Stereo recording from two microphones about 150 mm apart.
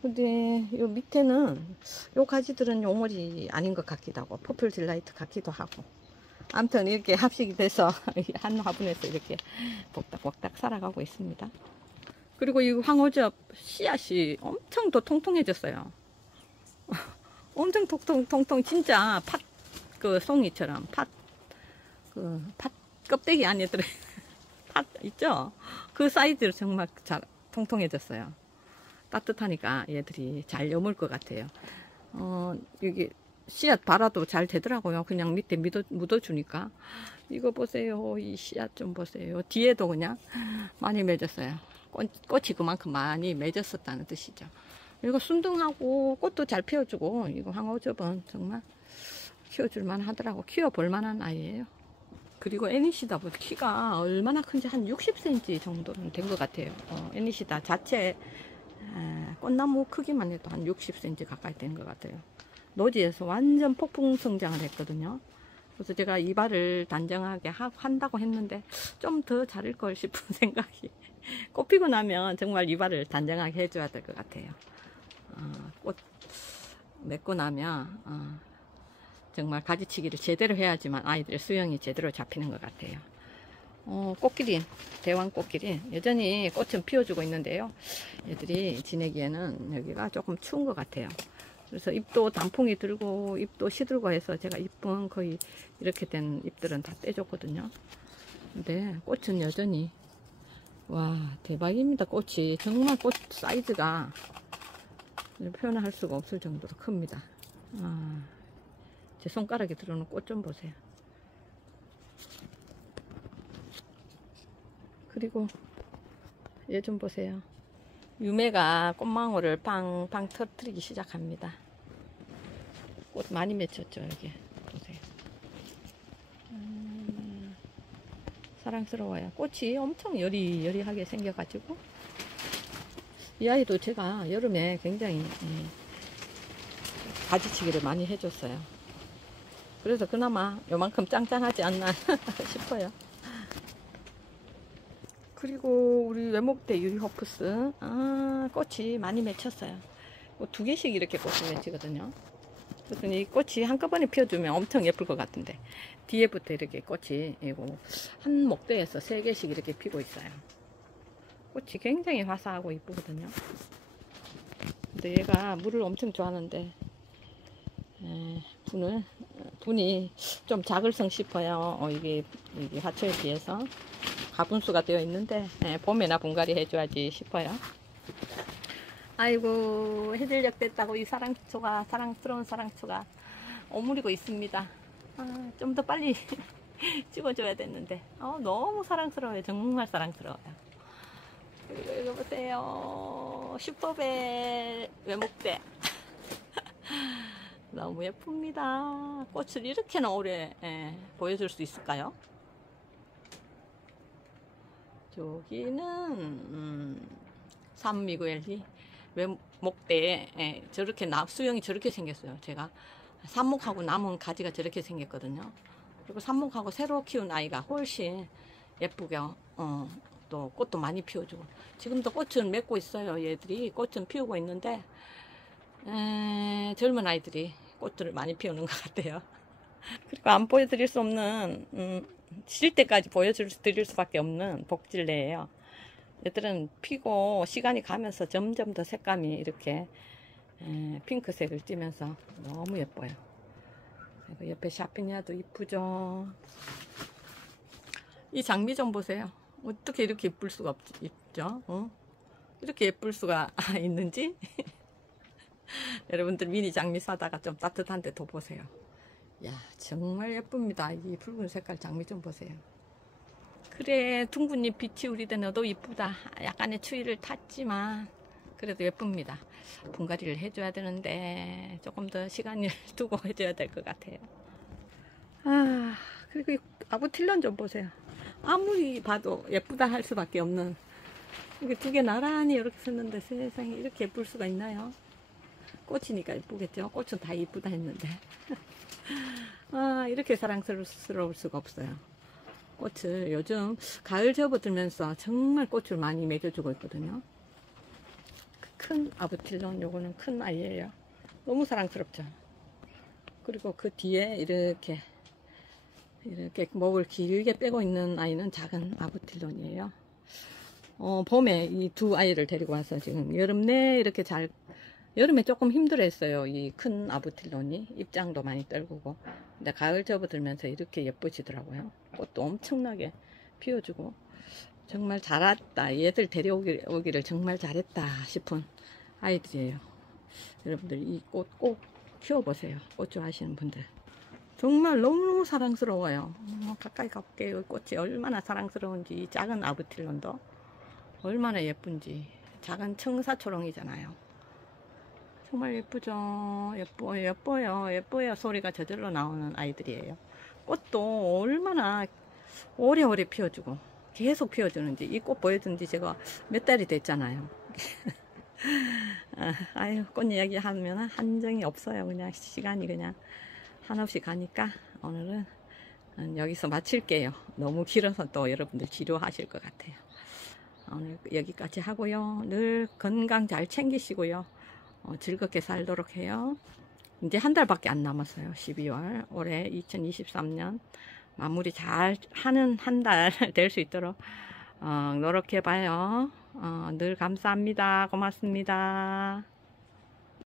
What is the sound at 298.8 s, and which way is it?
A woman's voice, 20° left (ahead or behind).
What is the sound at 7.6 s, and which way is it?
Speech, 10° right (ahead or behind).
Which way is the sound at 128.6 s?
5° right (ahead or behind).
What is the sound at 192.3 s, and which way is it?
Speech, centre (ahead or behind).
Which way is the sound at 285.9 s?
10° right (ahead or behind).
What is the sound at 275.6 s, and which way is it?
Speech, 15° left (ahead or behind).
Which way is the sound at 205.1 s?
Centre (ahead or behind).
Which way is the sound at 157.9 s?
30° left (ahead or behind).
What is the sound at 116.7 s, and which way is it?
A woman's voice, 5° right (ahead or behind).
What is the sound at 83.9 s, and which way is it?
Speech, 5° left (ahead or behind).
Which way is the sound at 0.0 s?
25° right (ahead or behind).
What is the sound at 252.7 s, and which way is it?
Speech, 5° left (ahead or behind).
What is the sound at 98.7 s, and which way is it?
Speech, 20° right (ahead or behind).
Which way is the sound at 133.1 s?
30° right (ahead or behind).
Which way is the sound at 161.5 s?
5° left (ahead or behind).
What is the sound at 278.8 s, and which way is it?
Speech, centre (ahead or behind).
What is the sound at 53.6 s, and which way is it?
Speech, 20° left (ahead or behind).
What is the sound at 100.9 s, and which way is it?
Speech, 35° right (ahead or behind).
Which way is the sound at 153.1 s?
5° right (ahead or behind).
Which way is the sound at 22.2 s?
15° right (ahead or behind).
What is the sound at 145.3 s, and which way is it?
Speech, 5° right (ahead or behind).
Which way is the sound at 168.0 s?
25° right (ahead or behind).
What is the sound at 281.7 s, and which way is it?
Speech, 10° right (ahead or behind).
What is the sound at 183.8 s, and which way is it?
A woman's voice, 15° left (ahead or behind).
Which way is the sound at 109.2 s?
5° right (ahead or behind).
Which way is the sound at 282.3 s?
Centre (ahead or behind).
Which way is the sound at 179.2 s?
10° left (ahead or behind).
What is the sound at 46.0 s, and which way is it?
Speech, centre (ahead or behind).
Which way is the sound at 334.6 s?
15° left (ahead or behind).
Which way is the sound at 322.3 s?
25° left (ahead or behind).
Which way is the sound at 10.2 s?
Centre (ahead or behind).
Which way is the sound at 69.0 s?
10° left (ahead or behind).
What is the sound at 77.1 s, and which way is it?
Speech, 15° left (ahead or behind).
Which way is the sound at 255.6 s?
Centre (ahead or behind).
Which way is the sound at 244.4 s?
20° left (ahead or behind).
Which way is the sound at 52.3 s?
10° left (ahead or behind).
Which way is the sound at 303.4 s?
20° left (ahead or behind).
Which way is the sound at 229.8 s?
Centre (ahead or behind).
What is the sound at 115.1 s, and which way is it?
Speech, 15° right (ahead or behind).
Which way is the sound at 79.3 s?
15° left (ahead or behind).